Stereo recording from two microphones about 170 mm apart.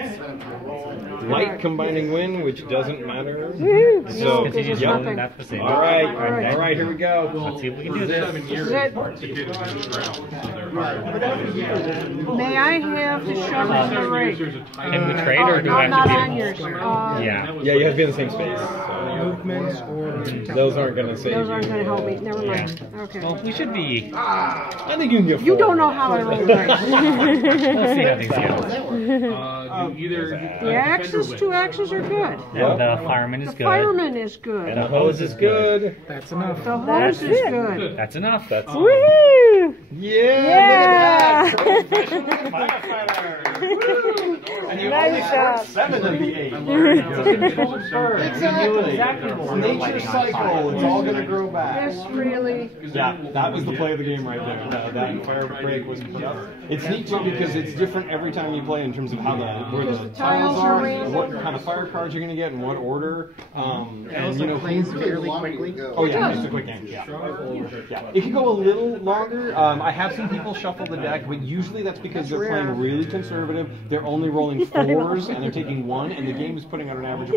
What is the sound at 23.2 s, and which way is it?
Speech, 60° left (ahead or behind).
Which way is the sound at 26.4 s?
45° right (ahead or behind).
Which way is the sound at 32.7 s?
60° left (ahead or behind).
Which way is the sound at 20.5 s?
45° right (ahead or behind).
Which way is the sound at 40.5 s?
15° left (ahead or behind).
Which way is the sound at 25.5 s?
10° right (ahead or behind).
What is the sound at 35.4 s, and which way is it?
A man's voice, 45° right (ahead or behind).